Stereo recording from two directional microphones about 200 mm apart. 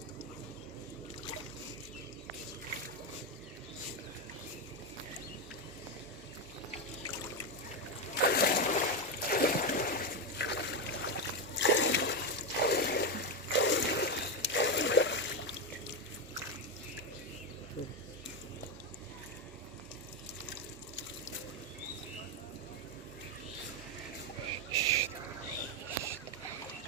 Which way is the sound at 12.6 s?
55° left (ahead or behind).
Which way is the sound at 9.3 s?
45° left (ahead or behind).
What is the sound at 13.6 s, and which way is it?
Splash, 65° left (ahead or behind).